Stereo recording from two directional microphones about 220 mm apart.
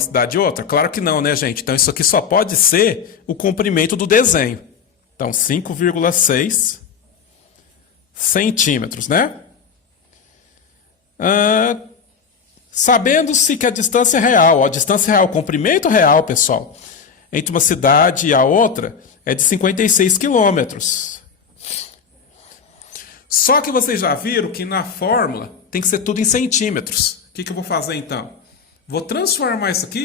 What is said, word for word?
de outra? Claro que não, né, gente? Então, isso aqui só pode ser o comprimento do desenho. Então, cinco vírgula seis centímetros, né? Ah, Sabendo-se que a distância real, a distância real, o comprimento real, pessoal, entre uma cidade e a outra, é de cinquenta e seis quilômetros. Só que vocês já viram que na fórmula tem que ser tudo em centímetros. O que, que eu vou fazer, então? Vou transformar isso aqui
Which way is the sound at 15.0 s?
35° left (ahead or behind).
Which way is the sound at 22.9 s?
40° left (ahead or behind).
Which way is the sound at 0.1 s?
40° left (ahead or behind).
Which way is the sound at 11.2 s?
35° left (ahead or behind).